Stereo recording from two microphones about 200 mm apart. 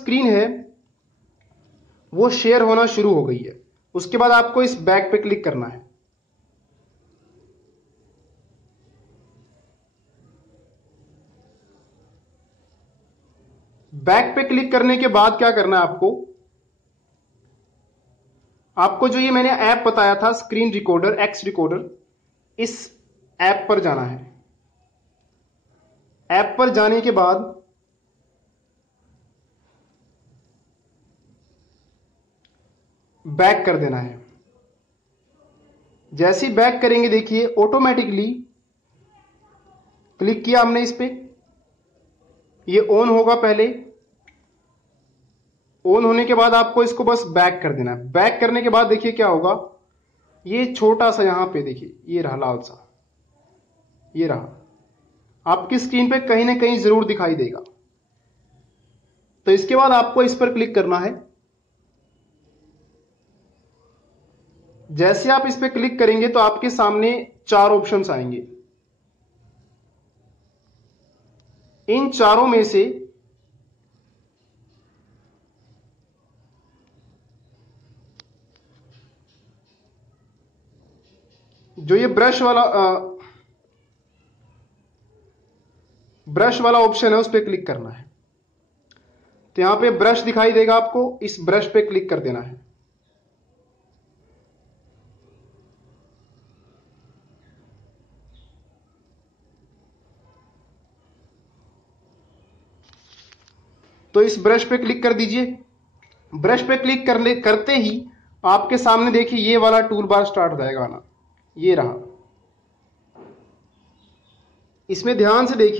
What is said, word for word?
Screen है वो share होना शुरू हो गई है। उसके बाद आपको इस बैक पे क्लिक करना है। बैक पे क्लिक करने के बाद क्या करना है आपको आपको जो ये मैंने ऐप बताया था स्क्रीन रिकॉर्डर, एक्स रिकॉर्डर, इस ऐप पर जाना है। ऐप पर जाने के बाद बैक कर देना है। जैसे ही बैक करेंगे देखिए ऑटोमेटिकली क्लिक किया हमने इस पे, ये ऑन होगा। पहले ऑन होने के बाद आपको इसको बस बैक कर देना है। बैक करने के बाद देखिए क्या होगा, ये छोटा सा यहां पे देखिए ये रहा लाल सा, ये रहा आपकी स्क्रीन पे कहीं ना कहीं जरूर दिखाई देगा। तो इसके बाद आपको इस पर क्लिक करना है। जैसे आप इस पर क्लिक करेंगे तो आपके सामने चार ऑप्शंस आएंगे। इन चारों में से जो ये ब्रश वाला आ, ब्रश वाला ऑप्शन है उस पर क्लिक करना है। तो यहां पे ब्रश दिखाई देगा आपको, इस ब्रश पे क्लिक कर देना है। तो इस ब्रश पे क्लिक कर दीजिए। ब्रश पे क्लिक कर ले करते ही आपके सामने देखिए ये वाला टूल बार स्टार्ट हो जाएगा ना, ये रहा। इसमें ध्यान से देखिए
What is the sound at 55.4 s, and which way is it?
A woman's voice, 10° left (ahead or behind).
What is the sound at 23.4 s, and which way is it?
Speech, 10° left (ahead or behind).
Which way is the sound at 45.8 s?
10° left (ahead or behind).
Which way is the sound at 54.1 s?
10° left (ahead or behind).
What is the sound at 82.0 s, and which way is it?
Speech, 10° left (ahead or behind).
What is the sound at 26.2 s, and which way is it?
Speech, 10° left (ahead or behind).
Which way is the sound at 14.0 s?
10° left (ahead or behind).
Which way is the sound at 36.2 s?
15° left (ahead or behind).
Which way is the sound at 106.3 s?
10° left (ahead or behind).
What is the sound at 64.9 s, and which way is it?
A woman's voice, 10° left (ahead or behind).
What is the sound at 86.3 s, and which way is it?
A man's voice, 5° left (ahead or behind).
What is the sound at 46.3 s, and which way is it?
A woman's voice, 10° left (ahead or behind).